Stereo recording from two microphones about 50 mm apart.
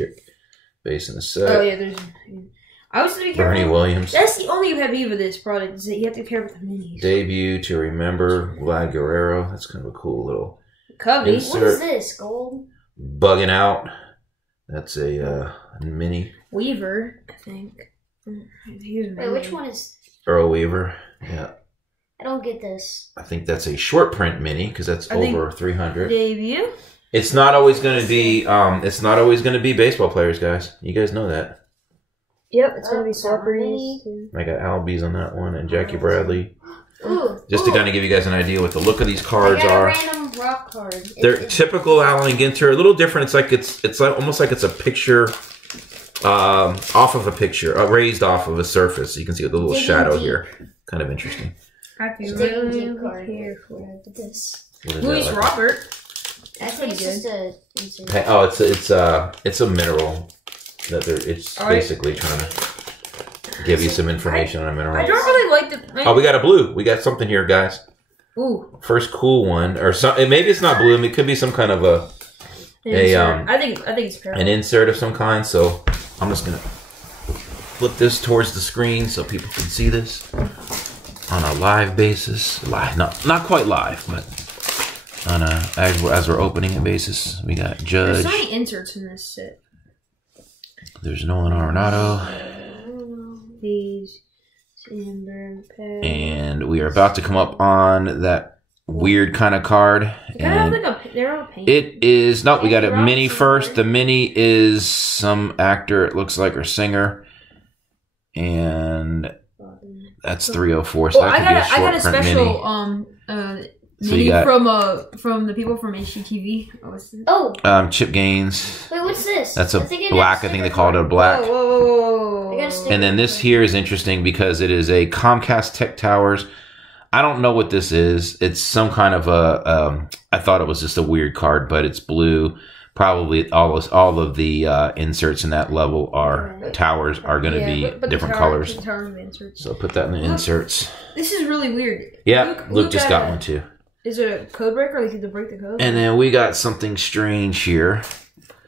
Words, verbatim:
Base in the set. Oh yeah, there's. I was be careful. Bernie Williams. That's the only pet peeve of this product is that you have to care about the minis. Debut to remember Vlad Guerrero. That's kind of a cool little. Cubby. Insert. What is this? Gold. Bugging out. That's a uh, mini. Weaver, I think. Wait, which one is? Earl Weaver. Yeah. I don't get this. I think that's a short print mini because that's I over three hundred. Debut. It's not always going to be. Um, it's not always going to be baseball players, guys. You guys know that. Yep, it's going to be celebrities. I got Albies on that one and Jackie Bradley. Ooh, Just ooh. to kind of give you guys an idea what the look of these cards I got are. A random rock card. They're it's, typical Allen Ginter, a little different. It's like it's it's like almost like it's a picture um, off of a picture, uh, raised off of a surface. You can see the little Digging shadow deep. here. Kind of interesting. I have to be really careful with this. Luis like? Robert. That's pretty good. Just a, oh, it's a, it's a it's a mineral. That they're, it's All basically right. trying to give you some information I, on a mineral. I don't really like the... Oh, we got a blue. We got something here, guys. Ooh. First cool one. Or some, maybe it's not blue. It could be some kind of a... a um, I think I think it's parallel. An insert of some kind. So I'm just going to flip this towards the screen so people can see this on a live basis. Live, Not not quite live, but on a as we're, as we're opening a basis. We got Judge. There's so many inserts in this set. There's Nolan Arenado. And we are about to come up on that weird kind of card. And like a, they're all painted. It is, no, we got a mini first. The mini is some actor, it looks like, or singer. And that's three oh four. So well, that could I got be a, short I got a special mini. um uh So you got, from uh from the people from H G T V. Oh, um, Chip Gaines. Wait, what's this? That's a I black. I think they called it a black. Whoa, whoa, whoa, whoa. And then this here is interesting because it is a Comcast Tech Towers. I don't know what this is. It's some kind of a. Um, I thought it was just a weird card, but it's blue. Probably all of, all of the uh, inserts in that level are yeah. towers are going to yeah, be but, but different tower, colors. The so put that in the look, inserts. This is really weird. Yeah, Luke, Luke, Luke just got one too. Is it a code breaker? Like, did they break the code? And then we got something strange here.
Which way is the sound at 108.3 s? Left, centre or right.
Centre.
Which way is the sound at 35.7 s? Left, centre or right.
Centre.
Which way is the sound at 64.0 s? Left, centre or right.
Centre.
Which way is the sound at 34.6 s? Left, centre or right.
Centre.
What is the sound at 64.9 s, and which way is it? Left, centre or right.
A woman's voice, right.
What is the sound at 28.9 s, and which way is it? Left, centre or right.
Speech, centre.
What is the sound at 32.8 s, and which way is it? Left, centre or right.
Speech, right.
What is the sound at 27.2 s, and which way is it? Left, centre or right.
Speech, centre.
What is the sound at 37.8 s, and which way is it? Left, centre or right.
Speech, centre.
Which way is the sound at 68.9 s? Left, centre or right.
Centre.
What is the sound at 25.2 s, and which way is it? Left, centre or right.
Speech, right.